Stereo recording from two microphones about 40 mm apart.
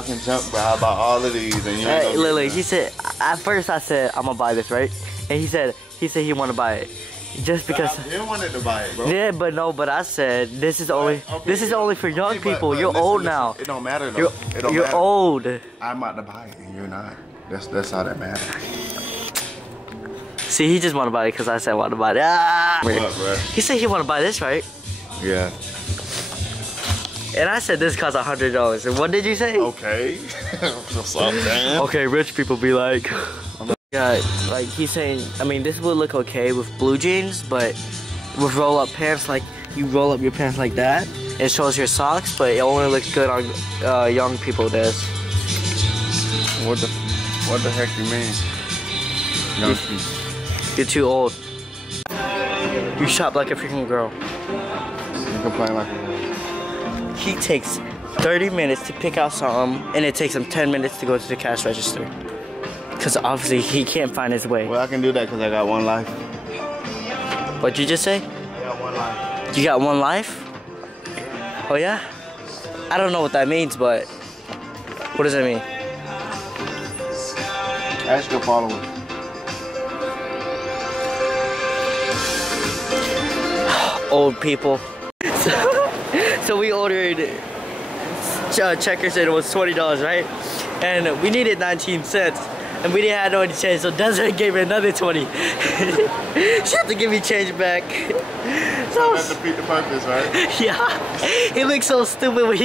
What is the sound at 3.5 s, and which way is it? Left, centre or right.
Speech, right.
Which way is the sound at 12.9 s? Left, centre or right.
Centre.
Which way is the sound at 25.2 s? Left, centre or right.
Right.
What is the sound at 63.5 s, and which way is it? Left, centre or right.
Speech, right.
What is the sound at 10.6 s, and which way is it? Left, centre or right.
Speech, right.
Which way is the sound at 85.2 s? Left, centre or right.
Right.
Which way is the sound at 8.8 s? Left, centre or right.
Left.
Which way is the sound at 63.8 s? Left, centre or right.
Right.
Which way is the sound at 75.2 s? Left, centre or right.
Centre.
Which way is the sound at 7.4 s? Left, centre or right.
Right.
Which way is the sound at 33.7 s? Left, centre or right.
Centre.